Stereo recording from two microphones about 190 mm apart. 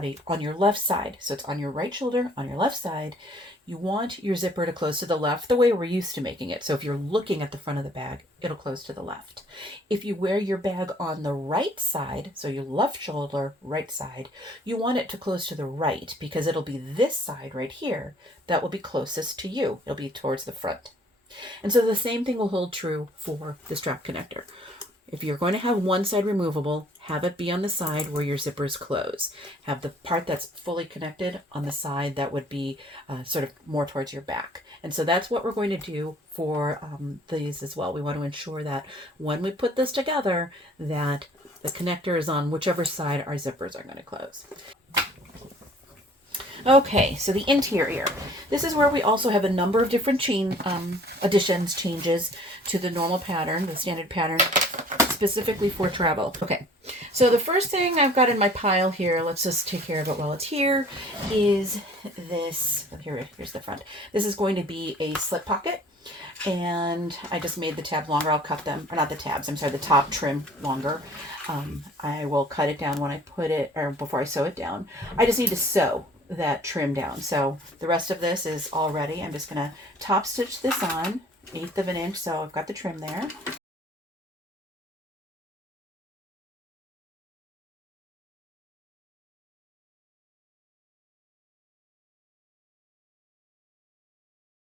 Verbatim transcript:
on your left side. So it's on your right shoulder, on your left side. You want your zipper to close to the left the way we're used to making it. So if you're looking at the front of the bag, it'll close to the left. If you wear your bag on the right side, so your left shoulder, right side, you want it to close to the right because it'll be this side right here that will be closest to you. It'll be towards the front. And so the same thing will hold true for the strap connector. If you're going to have one side removable, have it be on the side where your zippers close. Have the part that's fully connected on the side that would be uh, sort of more towards your back. And so that's what we're going to do for um, these as well. We want to ensure that when we put this together, that the connector is on whichever side our zippers are going to close. Okay, so the interior. This is where we also have a number of different chain um, additions, changes to the normal pattern, the standard pattern, specifically for travel. Okay, so the first thing I've got in my pile here, let's just take care of it while it's here, is this, here, here's the front. This is going to be a slip pocket, and I just made the tab longer. I'll cut them, or not the tabs, I'm sorry, the top trim longer. Um, I will cut it down when I put it, or before I sew it down. I just need to sew that trim down. So the rest of this is all ready. I'm just gonna top stitch this on, eighth of an inch, so I've got the trim there.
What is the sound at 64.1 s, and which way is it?
Speech, 25° right (ahead or behind).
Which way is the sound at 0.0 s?
25° right (ahead or behind).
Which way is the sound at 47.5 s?
20° right (ahead or behind).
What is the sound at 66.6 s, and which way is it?
Speech, 25° right (ahead or behind).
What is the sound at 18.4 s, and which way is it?
Speech, 25° right (ahead or behind).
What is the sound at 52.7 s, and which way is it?
Speech, 30° right (ahead or behind).